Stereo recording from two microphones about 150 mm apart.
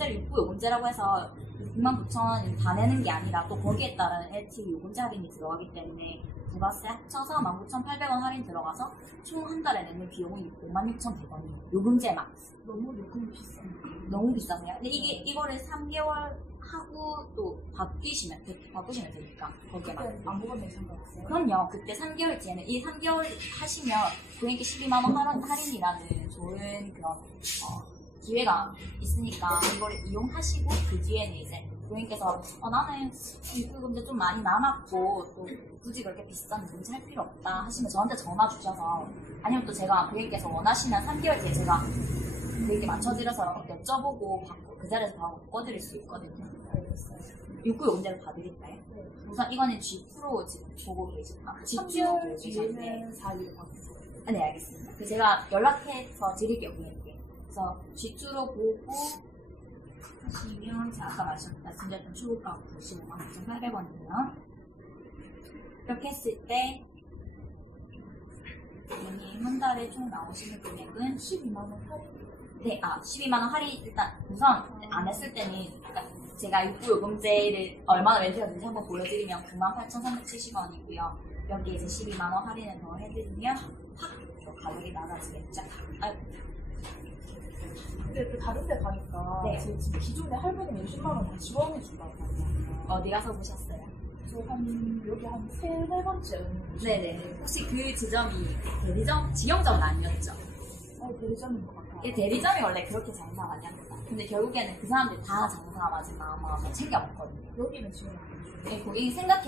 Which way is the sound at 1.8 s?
20° right (ahead or behind).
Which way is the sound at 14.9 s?
20° right (ahead or behind).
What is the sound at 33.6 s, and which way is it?
A woman's voice, 20° right (ahead or behind).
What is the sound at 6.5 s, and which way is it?
A woman's voice, 20° right (ahead or behind).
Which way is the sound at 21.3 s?
20° right (ahead or behind).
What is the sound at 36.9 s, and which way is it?
A woman's voice, 20° right (ahead or behind).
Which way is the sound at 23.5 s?
20° right (ahead or behind).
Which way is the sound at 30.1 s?
20° right (ahead or behind).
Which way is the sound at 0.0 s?
20° right (ahead or behind).